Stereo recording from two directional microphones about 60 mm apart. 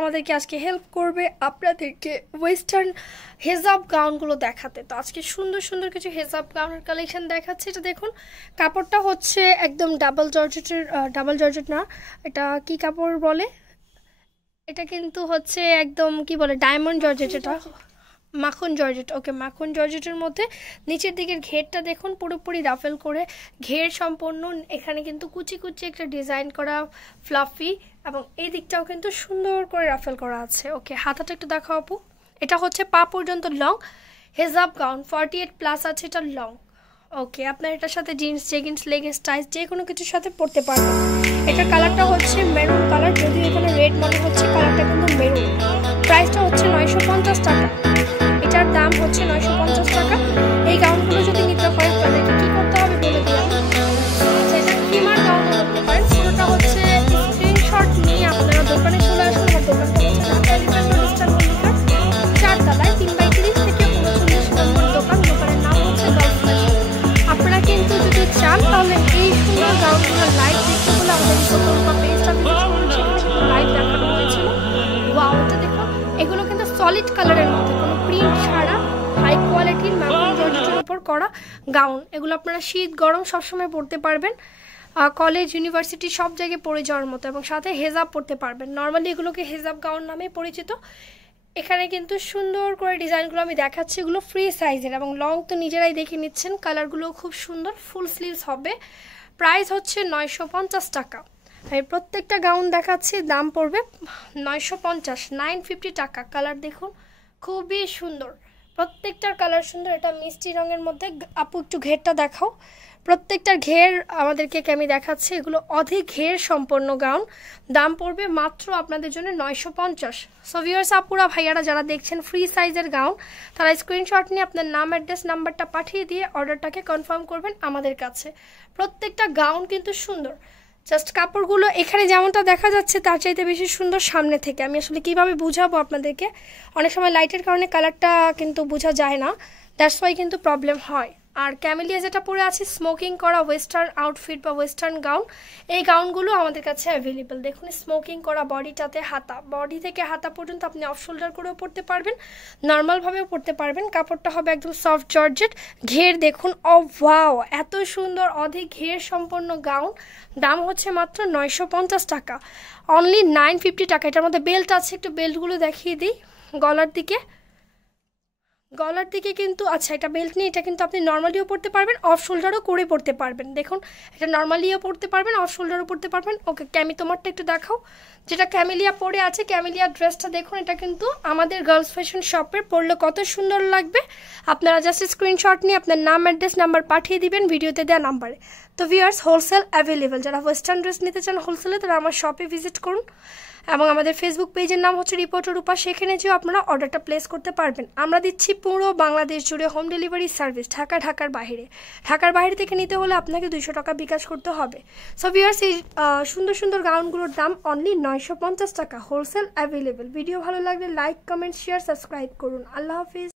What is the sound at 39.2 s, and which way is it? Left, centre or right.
Speech, centre.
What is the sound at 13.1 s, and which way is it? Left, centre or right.
A woman's voice, right.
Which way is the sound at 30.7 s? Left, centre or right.
Centre.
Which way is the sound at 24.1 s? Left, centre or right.
Centre.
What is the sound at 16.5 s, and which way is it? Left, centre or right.
A woman's voice, centre.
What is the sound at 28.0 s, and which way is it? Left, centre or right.
Speech, left.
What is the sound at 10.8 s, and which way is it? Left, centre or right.
A woman's voice, right.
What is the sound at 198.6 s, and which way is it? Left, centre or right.
A woman's voice, centre.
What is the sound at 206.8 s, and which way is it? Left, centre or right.
A woman's voice, centre.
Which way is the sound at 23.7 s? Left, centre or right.
Centre.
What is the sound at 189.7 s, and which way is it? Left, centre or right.
A woman's voice, right.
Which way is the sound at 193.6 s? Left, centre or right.
Centre.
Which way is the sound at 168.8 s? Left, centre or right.
Centre.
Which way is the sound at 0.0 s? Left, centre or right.
Centre.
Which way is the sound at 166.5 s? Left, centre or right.
Centre.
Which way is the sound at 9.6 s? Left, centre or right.
Right.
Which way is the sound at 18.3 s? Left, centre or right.
Centre.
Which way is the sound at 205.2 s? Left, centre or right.
Centre.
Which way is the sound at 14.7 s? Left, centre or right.
Right.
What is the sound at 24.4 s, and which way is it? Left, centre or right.
A woman's voice, left.